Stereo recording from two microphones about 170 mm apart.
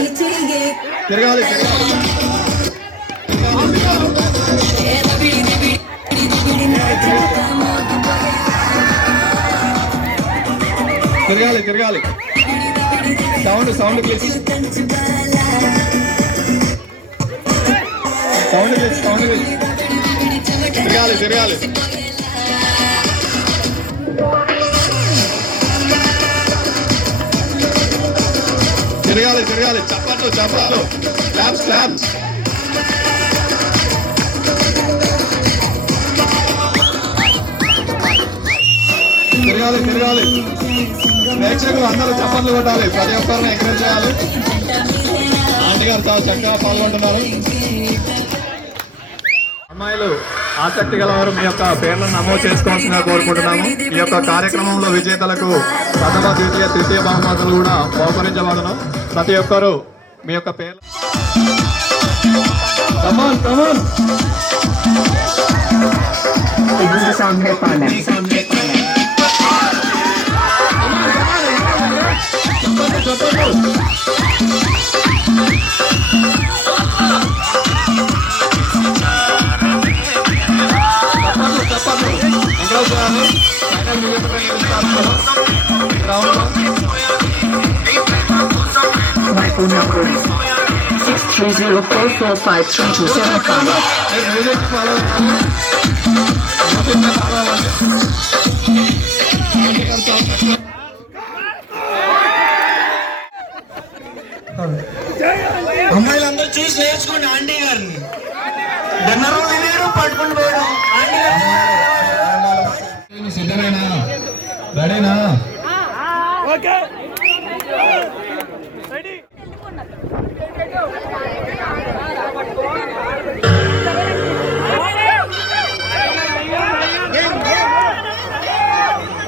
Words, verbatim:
తిరగాలి తిరగాలి తిరగాలి sound sound please sound please sound please తిరగాలి తిరగాలి తిరగాలి తిరగాలి చప్పట్లు చప్పట్లు క్లాప్స్ క్లాప్స్ తిరగాలి తిరగాలి ప్రేక్షకులు అందరూ చప్పట్లు కొట్టాలి ప్రతి ఒక్కరిని ఎంకరేజ్ చేయాలి ఆంటీ గారు చాలా చక్కగా పాల్గొంటున్నారు అమ్మాయిలు ఆసక్తి గలవారు మీ యొక్క పేర్లను నమోదు చేసుకోవాల్సిందిగా కోరుకుంటున్నాము ఈ యొక్క కార్యక్రమంలో విజేతలకు ప్రథమ ద్వితీయ తృతీయ బహుమతులు కూడా బహుకరించబడను ప్రతి ఒక్కరు మీ యొక్క పేర్లు My phone number is six three zero four four five three two seven five. అమ్మాయిలందరూ చూసి నేర్చుకోండి ఆంటీ గారిని డిన్నర్ లేరు పట్టుకుని పోయాడు ఆంటీ గారు సిద్ధమేనా రెడీనా ఓకే రెడీ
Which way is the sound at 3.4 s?
60° right (ahead or behind).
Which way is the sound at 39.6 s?
15° right (ahead or behind).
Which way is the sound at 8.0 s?
20° right (ahead or behind).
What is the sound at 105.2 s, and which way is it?
Chatter, 90° right.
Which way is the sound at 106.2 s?
90° left.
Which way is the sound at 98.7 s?
40° right (ahead or behind).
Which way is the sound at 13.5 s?
40° right (ahead or behind).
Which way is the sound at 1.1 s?
60° right (ahead or behind).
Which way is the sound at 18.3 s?
40° right (ahead or behind).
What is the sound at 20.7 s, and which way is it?
Speech, 55° right (ahead or behind).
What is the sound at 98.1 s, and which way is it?
Music, 5° right (ahead or behind).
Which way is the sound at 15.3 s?
40° right (ahead or behind).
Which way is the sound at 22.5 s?
50° right (ahead or behind).